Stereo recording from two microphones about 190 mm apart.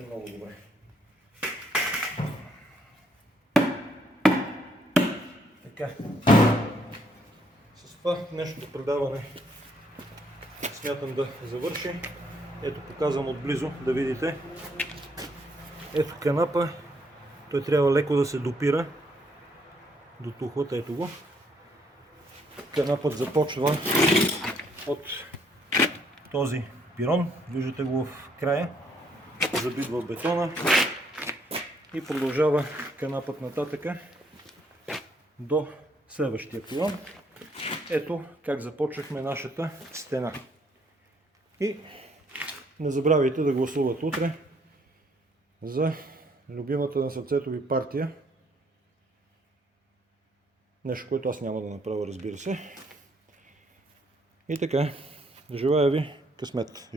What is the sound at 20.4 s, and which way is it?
Speech, 15° right (ahead or behind).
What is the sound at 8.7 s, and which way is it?
A man's voice, 15° right (ahead or behind).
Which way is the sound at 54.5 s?
40° right (ahead or behind).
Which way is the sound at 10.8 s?
45° right (ahead or behind).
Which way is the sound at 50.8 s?
50° right (ahead or behind).